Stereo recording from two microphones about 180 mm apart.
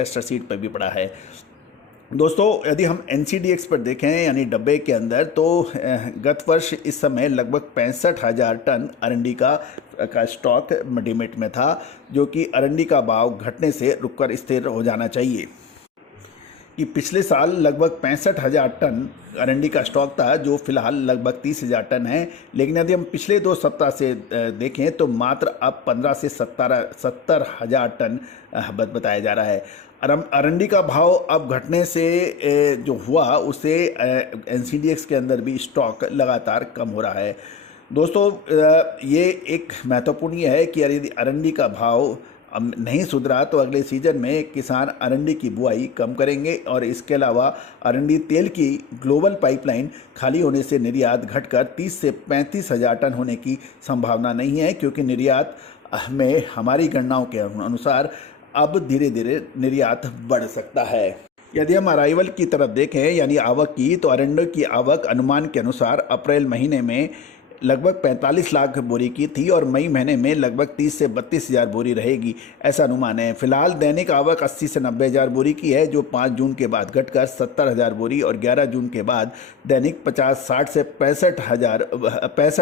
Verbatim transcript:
Tester seat पर भी पड़ा है। दोस्तों यदि हम एन सी डी एक्स पर देखें यानी डब्बे के अंदर, तो गत वर्ष इस समय लगभग पैंसठ हज़ार टन अरंडी का का स्टॉक डीमेट में था, जो कि अरंडी का भाव घटने से रुककर स्थिर हो जाना चाहिए। कि पिछले साल लगभग पैंसठ हज़ार टन अरंडी का स्टॉक था, जो फिलहाल लगभग तीस हज़ार टन है। लेकिन यदि हम पिछले दो सप्ताह से देखें तो मात्र अब पंद्रह से सत्तर सत्तर हज़ार टन बताया जा रहा है। अरंडी का भाव अब घटने से जो हुआ उससे एन सी डी एक्स के अंदर भी स्टॉक लगातार कम हो रहा है। दोस्तों ये एक महत्वपूर्ण ये है कि यदि अरंडी का भाव नहीं सुधरा तो अगले सीजन में किसान अरंडी की बुआई कम करेंगे, और इसके अलावा अरंडी तेल की ग्लोबल पाइपलाइन खाली होने से निर्यात घटकर तीस से पैंतीस हज़ार टन होने की संभावना नहीं है, क्योंकि निर्यात में हमारी गणनाओं के अनुसार अब धीरे धीरे निर्यात बढ़ सकता है। यदि हम अराइवल की तरफ देखें यानी आवक की, तो अरंडी की आवक अनुमान के अनुसार अप्रैल महीने में लगभग पैंतालीस लाख बोरी की थी और मई महीने में लगभग तीस से बत्तीस हज़ार बोरी रहेगी, ऐसा अनुमान है। फिलहाल दैनिक आवक अस्सी से नब्बे हज़ार बोरी की है, जो पाँच जून के बाद घटकर सत्तर हज़ार बोरी और ग्यारह जून के बाद दैनिक पचास साठ से पैंसठ हज़ार पैंसठ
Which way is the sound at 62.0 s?
40° left (ahead or behind).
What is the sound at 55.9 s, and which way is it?
Speech, 25° left (ahead or behind).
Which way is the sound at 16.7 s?
40° left (ahead or behind).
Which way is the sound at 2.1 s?
40° left (ahead or behind).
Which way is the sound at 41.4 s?
40° left (ahead or behind).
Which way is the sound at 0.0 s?
35° left (ahead or behind).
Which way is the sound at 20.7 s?
40° left (ahead or behind).